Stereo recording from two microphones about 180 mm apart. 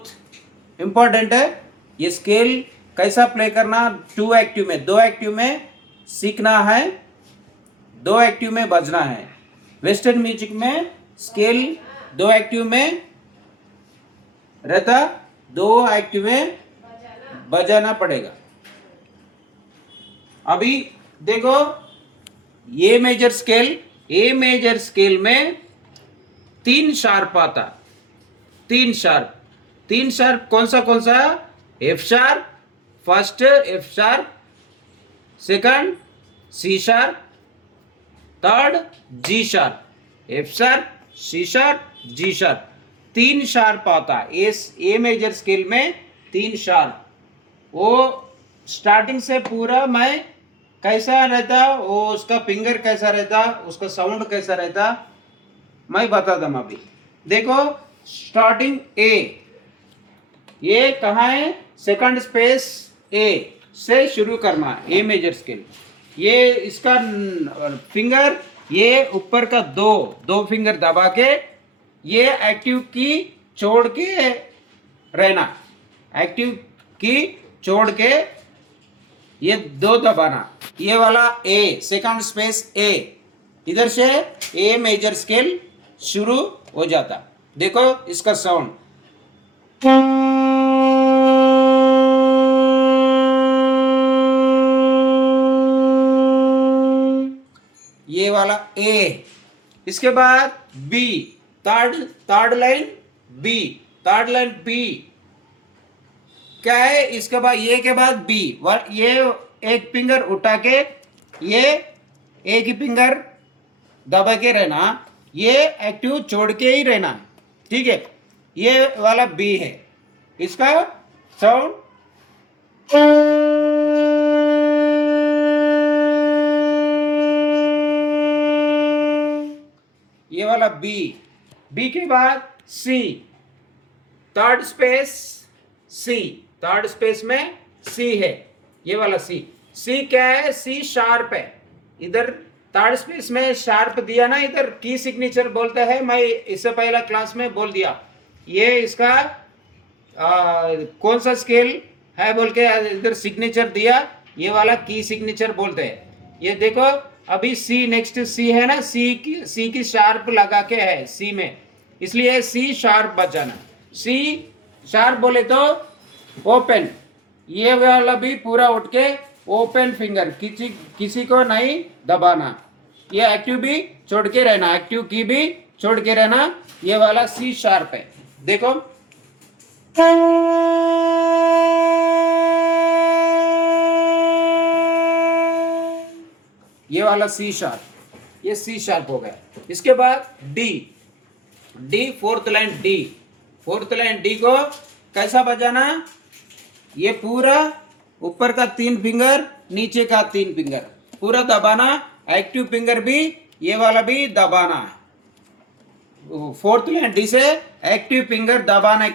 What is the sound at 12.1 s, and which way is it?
Speech, 30° right (ahead or behind).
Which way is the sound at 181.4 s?
15° right (ahead or behind).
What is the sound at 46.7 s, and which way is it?
Speech, 55° right (ahead or behind).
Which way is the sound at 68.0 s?
20° right (ahead or behind).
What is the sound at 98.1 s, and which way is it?
Speech, 25° right (ahead or behind).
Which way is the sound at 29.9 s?
65° right (ahead or behind).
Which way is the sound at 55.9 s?
10° right (ahead or behind).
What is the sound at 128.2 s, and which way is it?
Wind instrument, centre (ahead or behind).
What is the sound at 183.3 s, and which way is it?
Shofar, 30° right (ahead or behind).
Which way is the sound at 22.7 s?
50° right (ahead or behind).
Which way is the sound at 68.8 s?
40° right (ahead or behind).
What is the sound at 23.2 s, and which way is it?
Speech, 60° right (ahead or behind).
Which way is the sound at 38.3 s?
65° right (ahead or behind).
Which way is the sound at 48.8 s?
50° right (ahead or behind).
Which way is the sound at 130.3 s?
30° right (ahead or behind).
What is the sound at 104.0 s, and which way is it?
A man's voice, 60° right (ahead or behind).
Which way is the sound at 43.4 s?
65° right (ahead or behind).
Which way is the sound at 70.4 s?
30° right (ahead or behind).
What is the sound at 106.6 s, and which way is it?
Speech, 55° right (ahead or behind).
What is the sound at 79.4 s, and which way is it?
Speech, 35° right (ahead or behind).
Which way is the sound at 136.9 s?
65° right (ahead or behind).